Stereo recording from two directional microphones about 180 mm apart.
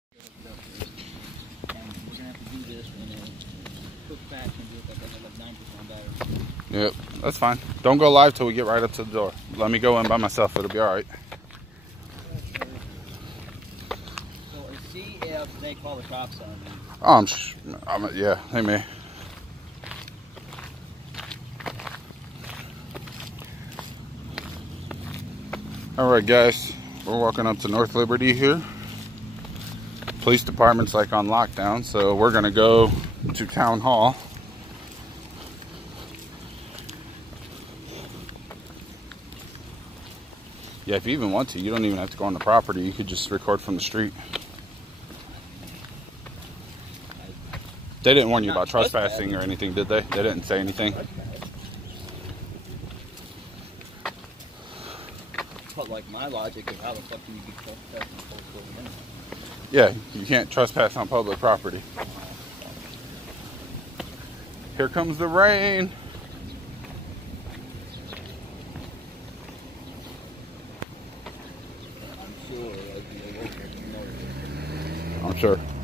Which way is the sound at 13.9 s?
Centre (ahead or behind).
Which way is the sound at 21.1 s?
Centre (ahead or behind).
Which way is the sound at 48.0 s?
30° right (ahead or behind).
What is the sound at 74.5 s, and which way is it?
Vehicle, 60° right (ahead or behind).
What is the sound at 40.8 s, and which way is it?
Speech, 30° right (ahead or behind).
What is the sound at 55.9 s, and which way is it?
Speech, 65° right (ahead or behind).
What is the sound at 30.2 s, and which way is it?
Speech, 25° right (ahead or behind).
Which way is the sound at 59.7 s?
25° right (ahead or behind).